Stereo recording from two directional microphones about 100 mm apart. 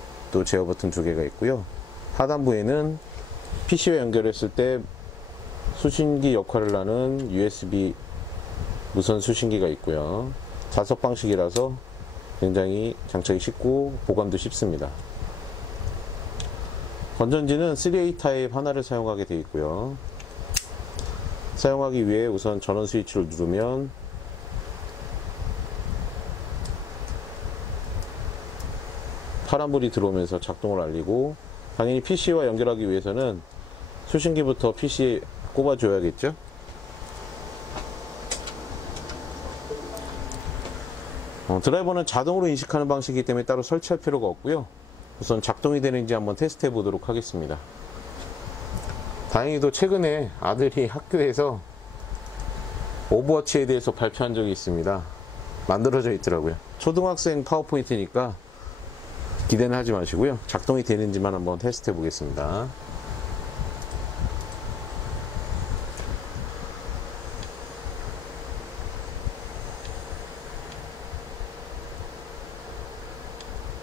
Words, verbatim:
또 제어 버튼 두 개가 있고요. 하단부에는 피씨와 연결했을 때 수신기 역할을 하는 유에스비 무선 수신기가 있고요. 자석 방식이라서 굉장히 장착이 쉽고 보관도 쉽습니다. 건전지는 쓰리 에이 타입 하나를 사용하게 되어 있고요. 사용하기 위해 우선 전원 스위치를 누르면 파란불이 들어오면서 작동을 알리고, 당연히 피씨와 연결하기 위해서는 수신기부터 피씨에 꼽아 줘야겠죠. 어, 드라이버는 자동으로 인식하는 방식이기 때문에 따로 설치할 필요가 없고요. 우선 작동이 되는지 한번 테스트 해 보도록 하겠습니다. 다행히도 최근에 아들이 학교에서 오버워치에 대해서 발표한 적이 있습니다. 만들어져 있더라고요. 초등학생 파워포인트니까 기대는 하지 마시고요. 작동이 되는지만 한번 테스트 해 보겠습니다.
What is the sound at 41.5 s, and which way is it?
Speech, 45° left (ahead or behind).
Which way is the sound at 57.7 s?
20° left (ahead or behind).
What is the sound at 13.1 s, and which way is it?
Speech, 45° left (ahead or behind).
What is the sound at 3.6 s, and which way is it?
Speech, 50° left (ahead or behind).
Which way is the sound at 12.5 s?
55° left (ahead or behind).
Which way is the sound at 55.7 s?
30° left (ahead or behind).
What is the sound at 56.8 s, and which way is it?
Speech, 45° left (ahead or behind).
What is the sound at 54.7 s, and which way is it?
Speech, 30° left (ahead or behind).